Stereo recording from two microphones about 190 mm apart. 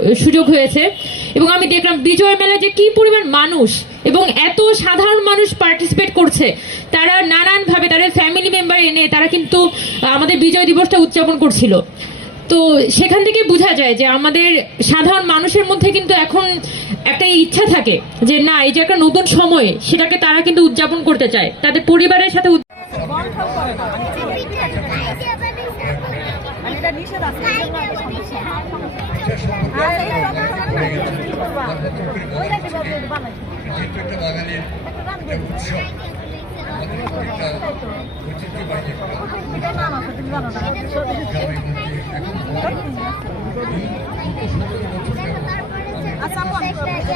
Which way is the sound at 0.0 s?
30° right (ahead or behind).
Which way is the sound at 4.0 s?
30° right (ahead or behind).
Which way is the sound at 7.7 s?
30° right (ahead or behind).